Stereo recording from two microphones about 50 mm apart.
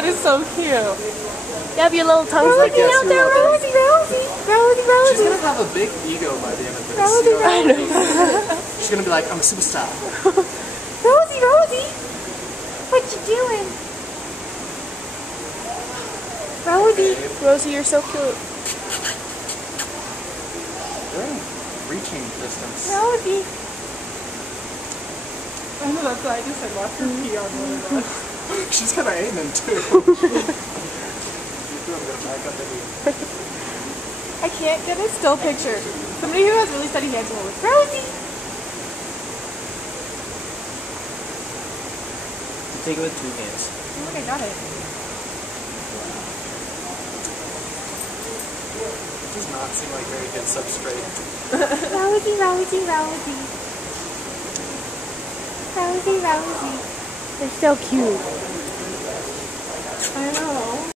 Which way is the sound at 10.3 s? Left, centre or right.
Centre.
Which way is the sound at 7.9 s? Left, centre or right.
Right.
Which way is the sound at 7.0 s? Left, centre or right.
Left.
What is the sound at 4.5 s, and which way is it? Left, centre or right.
Speech, left.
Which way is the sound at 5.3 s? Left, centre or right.
Left.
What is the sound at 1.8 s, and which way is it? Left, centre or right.
Speech, centre.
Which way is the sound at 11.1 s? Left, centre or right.
Left.